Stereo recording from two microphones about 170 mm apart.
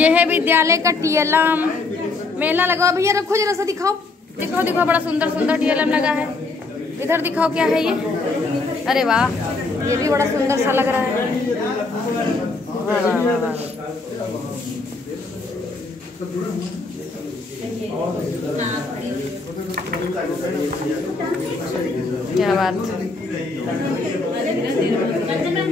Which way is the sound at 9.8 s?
15° right (ahead or behind).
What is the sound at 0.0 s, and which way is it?
Speech, 10° right (ahead or behind).